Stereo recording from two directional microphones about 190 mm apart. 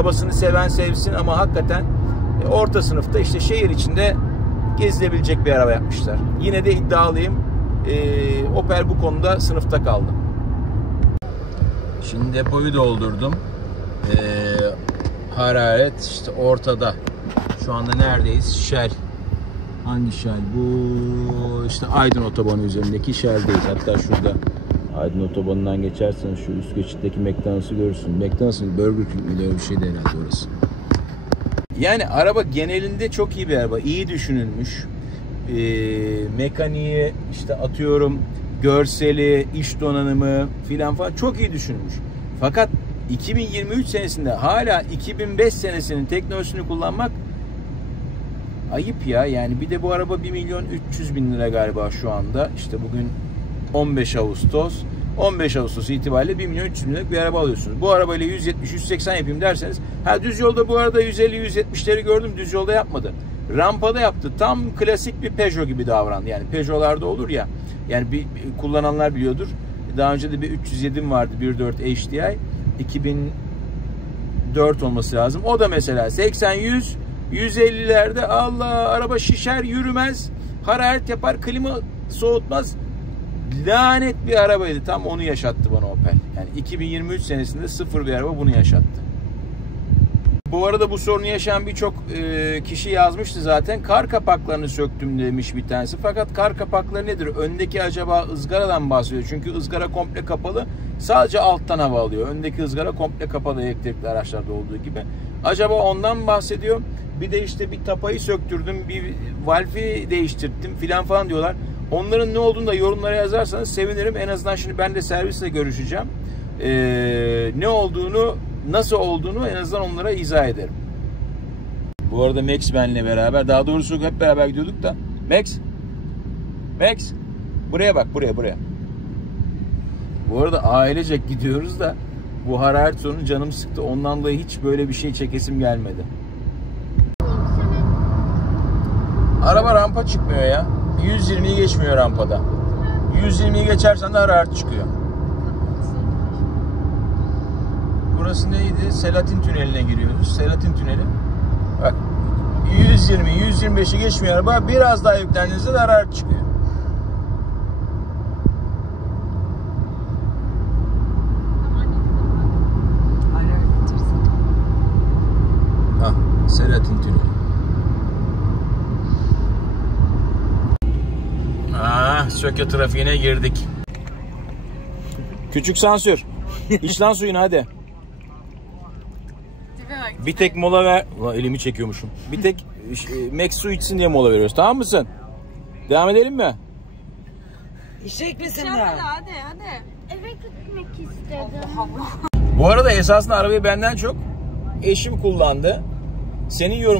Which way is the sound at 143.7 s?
5° right (ahead or behind).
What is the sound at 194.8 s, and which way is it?
Speech, 45° right (ahead or behind).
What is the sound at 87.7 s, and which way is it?
Speech, 10° right (ahead or behind).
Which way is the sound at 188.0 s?
35° left (ahead or behind).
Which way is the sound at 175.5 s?
30° right (ahead or behind).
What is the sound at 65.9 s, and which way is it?
A man's voice, 10° right (ahead or behind).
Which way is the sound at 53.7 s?
10° right (ahead or behind).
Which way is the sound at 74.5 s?
15° right (ahead or behind).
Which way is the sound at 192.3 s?
5° right (ahead or behind).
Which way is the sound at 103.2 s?
10° right (ahead or behind).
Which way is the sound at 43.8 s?
10° right (ahead or behind).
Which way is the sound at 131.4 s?
10° right (ahead or behind).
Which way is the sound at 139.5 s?
10° right (ahead or behind).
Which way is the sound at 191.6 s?
15° left (ahead or behind).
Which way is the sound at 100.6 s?
10° right (ahead or behind).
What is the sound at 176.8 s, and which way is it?
Speech, 30° right (ahead or behind).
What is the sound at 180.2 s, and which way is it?
Speech, 10° right (ahead or behind).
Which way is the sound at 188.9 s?
20° left (ahead or behind).